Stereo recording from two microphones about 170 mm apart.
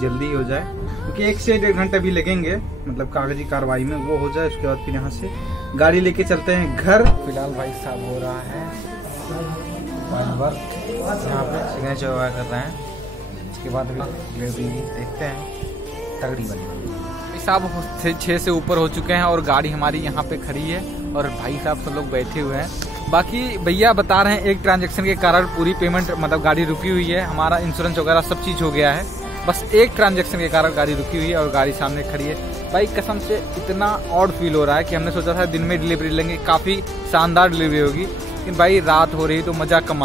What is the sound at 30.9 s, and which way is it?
Speech, centre (ahead or behind).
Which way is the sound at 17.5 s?
Centre (ahead or behind).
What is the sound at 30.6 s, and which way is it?
Speech, 15° right (ahead or behind).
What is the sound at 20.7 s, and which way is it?
Speech, 15° right (ahead or behind).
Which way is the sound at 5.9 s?
10° right (ahead or behind).